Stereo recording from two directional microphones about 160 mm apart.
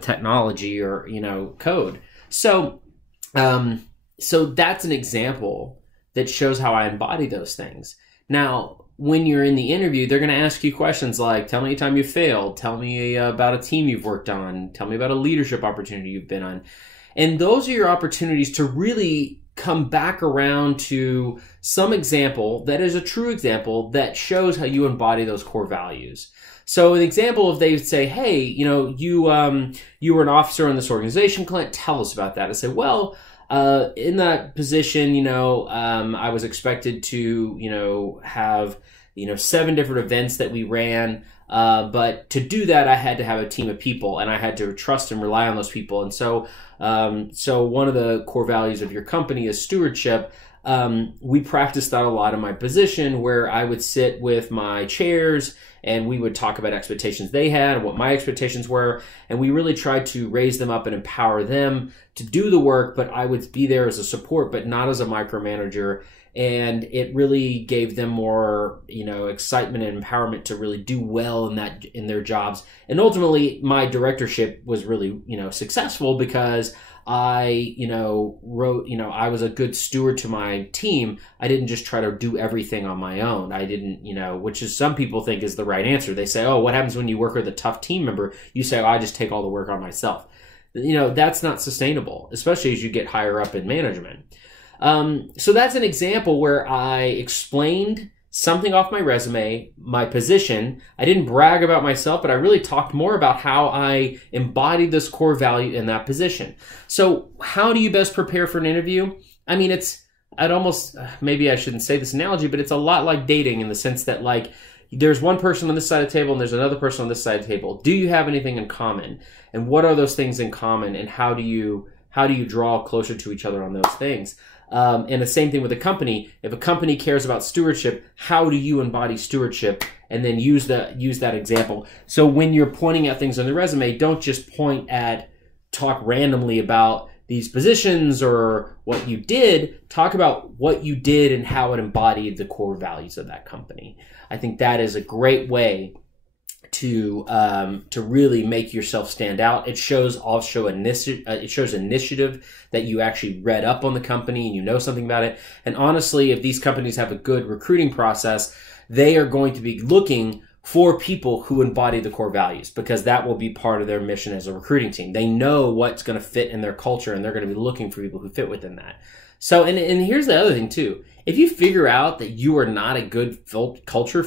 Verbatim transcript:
technology or, you know, code. So, um, so that's an example that shows how I embody those things. Now, when you're in the interview, they're going to ask you questions like, tell me a time you failed, tell me about a team you've worked on, tell me about a leadership opportunity you've been on. And those are your opportunities to really come back around to some example that is a true example that shows how you embody those core values. So an example of they would say, hey, you know, you um, you were an officer in this organization, Clint, tell us about that. I say, well, uh, in that position, you know, um, I was expected to, you know, have, you know, seven different events that we ran. Uh, but to do that, I had to have a team of people, and I had to trust and rely on those people. And so, um, so one of the core values of your company is stewardship. Um, we practiced that a lot in my position, where I would sit with my chairs and we would talk about expectations they had and what my expectations were. And we really tried to raise them up and empower them to do the work, but I would be there as a support, but not as a micromanager. And it really gave them more, you know, excitement and empowerment to really do well in that, in their jobs. And ultimately my directorship was really, you know, successful because I, you know, wrote, you know, I was a good steward to my team. I didn't just try to do everything on my own. I didn't, you know, which is some people think is the right answer. They say, oh, what happens when you work with a tough team member? You say, oh, I just take all the work on myself. You know, that's not sustainable, especially as you get higher up in management. Um, so that's an example where I explained something off my resume, my position. I didn't brag about myself, but I really talked more about how I embodied this core value in that position. So how do you best prepare for an interview? I mean, it's, I'd almost, maybe I shouldn't say this analogy, but it's a lot like dating in the sense that, like, there's one person on this side of the table and there's another person on this side of the table. Do you have anything in common? And what are those things in common? And how do you, how do you draw closer to each other on those things? Um, and the same thing with a company. If a company cares about stewardship, how do you embody stewardship? And then use the use that example. So when you're pointing at things on the resume, don't just point at, talk randomly about these positions or what you did. Talk about what you did and how it embodied the core values of that company. I think that is a great way to um, to really make yourself stand out. It shows also initiative. Uh, it shows initiative that you actually read up on the company and you know something about it. And honestly, if these companies have a good recruiting process, they are going to be looking for people who embody the core values, because that will be part of their mission as a recruiting team. They know what's going to fit in their culture, and they're going to be looking for people who fit within that. So, and and here's the other thing too. If you figure out that you are not a good culture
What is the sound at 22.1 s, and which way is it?
Speech, 15° left (ahead or behind).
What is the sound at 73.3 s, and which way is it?
Speech, 20° left (ahead or behind).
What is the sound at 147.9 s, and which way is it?
Speech, 15° left (ahead or behind).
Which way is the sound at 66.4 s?
20° left (ahead or behind).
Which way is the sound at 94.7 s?
15° left (ahead or behind).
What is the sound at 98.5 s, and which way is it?
Speech, 15° left (ahead or behind).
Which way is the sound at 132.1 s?
20° left (ahead or behind).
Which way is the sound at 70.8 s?
15° left (ahead or behind).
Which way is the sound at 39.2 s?
15° left (ahead or behind).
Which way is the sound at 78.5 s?
15° left (ahead or behind).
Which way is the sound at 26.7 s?
15° left (ahead or behind).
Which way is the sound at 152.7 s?
15° left (ahead or behind).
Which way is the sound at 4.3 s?
15° left (ahead or behind).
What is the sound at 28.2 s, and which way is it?
Speech, 15° left (ahead or behind).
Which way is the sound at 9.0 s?
15° left (ahead or behind).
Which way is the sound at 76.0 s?
15° left (ahead or behind).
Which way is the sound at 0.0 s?
15° left (ahead or behind).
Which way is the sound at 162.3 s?
15° left (ahead or behind).